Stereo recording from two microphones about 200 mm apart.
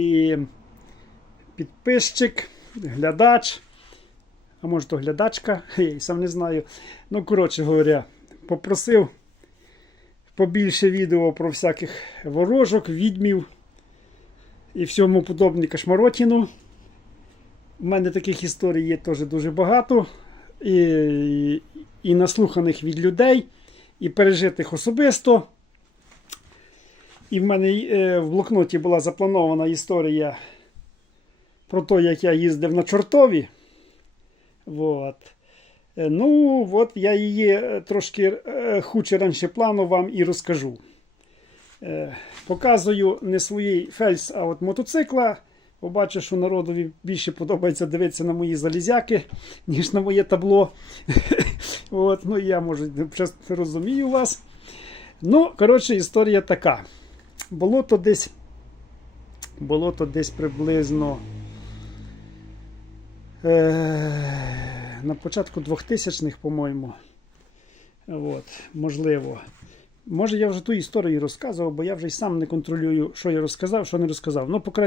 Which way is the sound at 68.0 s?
35° left (ahead or behind).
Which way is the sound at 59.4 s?
20° left (ahead or behind).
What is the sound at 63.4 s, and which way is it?
Speech, 20° left (ahead or behind).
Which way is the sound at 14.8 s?
30° left (ahead or behind).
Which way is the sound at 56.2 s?
25° left (ahead or behind).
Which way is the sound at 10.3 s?
20° left (ahead or behind).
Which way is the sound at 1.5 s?
15° left (ahead or behind).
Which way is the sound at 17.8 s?
35° left (ahead or behind).